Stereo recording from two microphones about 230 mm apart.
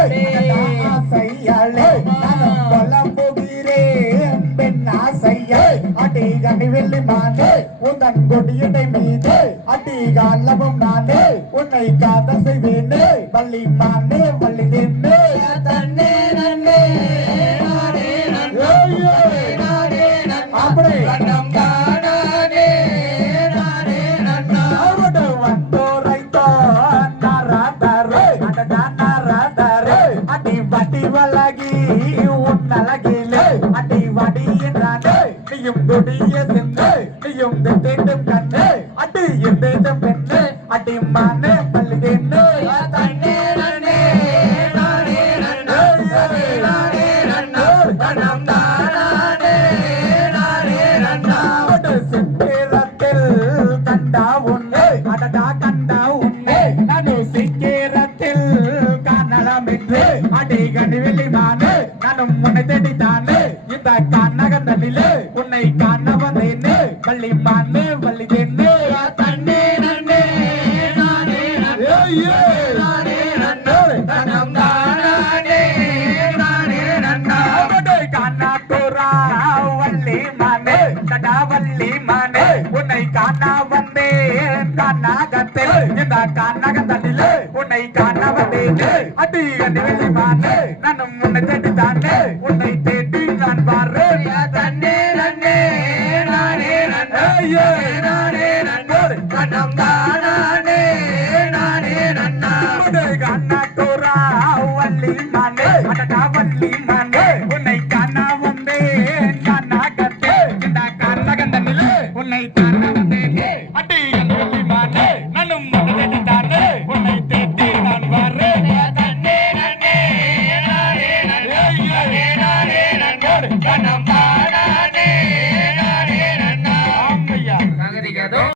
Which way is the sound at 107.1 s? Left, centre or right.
Left.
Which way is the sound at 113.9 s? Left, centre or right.
Left.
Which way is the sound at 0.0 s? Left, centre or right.
Left.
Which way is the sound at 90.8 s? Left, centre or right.
Left.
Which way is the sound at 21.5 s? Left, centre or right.
Left.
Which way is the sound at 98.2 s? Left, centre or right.
Left.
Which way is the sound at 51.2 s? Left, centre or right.
Left.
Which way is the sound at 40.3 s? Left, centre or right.
Left.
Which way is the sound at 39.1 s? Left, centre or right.
Left.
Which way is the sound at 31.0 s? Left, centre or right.
Left.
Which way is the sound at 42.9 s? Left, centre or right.
Left.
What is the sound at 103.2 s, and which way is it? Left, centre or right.
Music, left.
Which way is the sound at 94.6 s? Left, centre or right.
Left.